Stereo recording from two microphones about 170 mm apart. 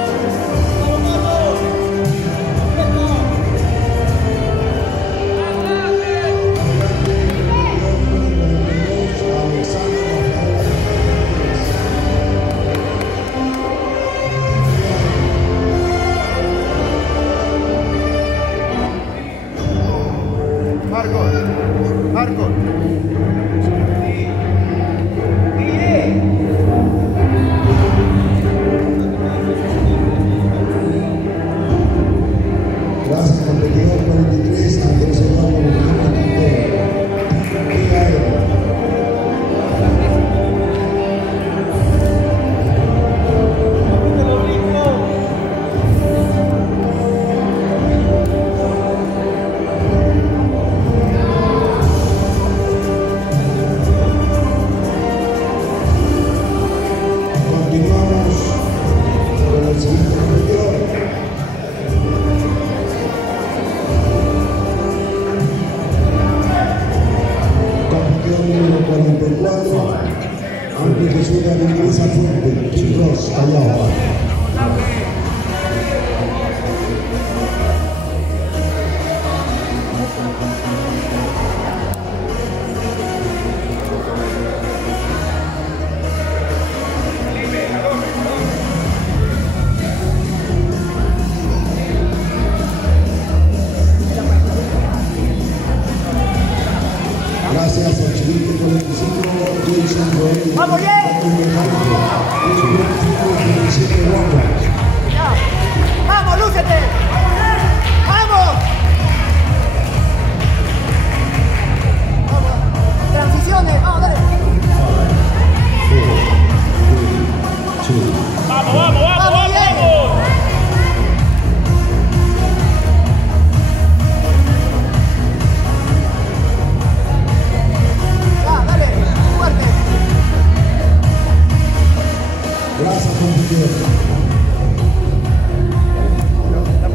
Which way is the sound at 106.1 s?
20° right (ahead or behind).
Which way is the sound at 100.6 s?
15° right (ahead or behind).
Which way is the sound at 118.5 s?
35° right (ahead or behind).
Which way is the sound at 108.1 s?
20° right (ahead or behind).